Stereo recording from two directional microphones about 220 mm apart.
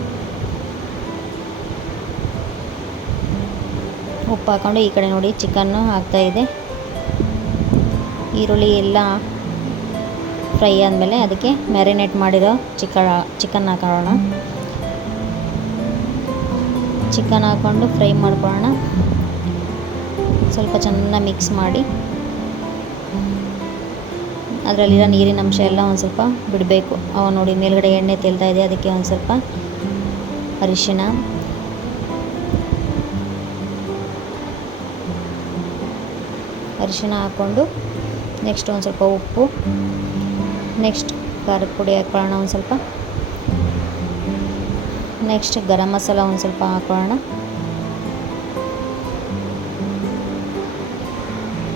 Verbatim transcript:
ಉಪ್ಪು ಹಾಕ್ಕೊಂಡು ಈ ಕಡೆ ನೋಡಿ ಚಿಕನ್ನು ಹಾಕ್ತಾಯಿದೆ. ಈರುಳ್ಳಿ ಎಲ್ಲ ಫ್ರೈ ಆದಮೇಲೆ ಅದಕ್ಕೆ ಮ್ಯಾರಿನೇಟ್ ಮಾಡಿರೋ ಚಿಕ್ಕ ಚಿಕನ್ ಹಾಕೋಣ. ಚಿಕನ್ ಹಾಕ್ಕೊಂಡು ಫ್ರೈ ಮಾಡ್ಕೊಳ್ಳೋಣ. ಸ್ವಲ್ಪ ಚೆನ್ನಾಗಿ ಮಿಕ್ಸ್ ಮಾಡಿ ಅದರಲ್ಲಿರೋ ನೀರಿನ ಅಂಶ ಎಲ್ಲ ಒಂದು ಸ್ವಲ್ಪ ಬಿಡಬೇಕು. ಅವ ನೋಡಿ ಮೇಲ್ಗಡೆ ಎಣ್ಣೆ ತೇಲ್ತಾ ಇದೆ, ಅದಕ್ಕೆ ಒಂದು ಸ್ವಲ್ಪ ಅರಿಶಿನ, ಅರಿಶಿನ ಹಾಕ್ಕೊಂಡು ನೆಕ್ಸ್ಟ್ ಒಂದು ಸ್ವಲ್ಪ ಉಪ್ಪು, ನೆಕ್ಸ್ಟ್ ಖಾರದ ಪುಡಿ ಹಾಕ್ಕೊಳ್ಳೋಣ ಒಂದು ಸ್ವಲ್ಪ, ನೆಕ್ಸ್ಟ್ ಗರಂ ಮಸಾಲ ಒಂದು ಸ್ವಲ್ಪ ಹಾಕ್ಕೊಳ್ಳೋಣ.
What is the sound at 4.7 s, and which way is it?
A woman's voice, 30° right (ahead or behind).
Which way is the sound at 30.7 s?
30° right (ahead or behind).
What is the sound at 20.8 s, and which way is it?
A woman's voice, 30° right (ahead or behind).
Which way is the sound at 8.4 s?
30° right (ahead or behind).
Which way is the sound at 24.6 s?
30° right (ahead or behind).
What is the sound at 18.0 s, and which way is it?
A woman's voice, 30° right (ahead or behind).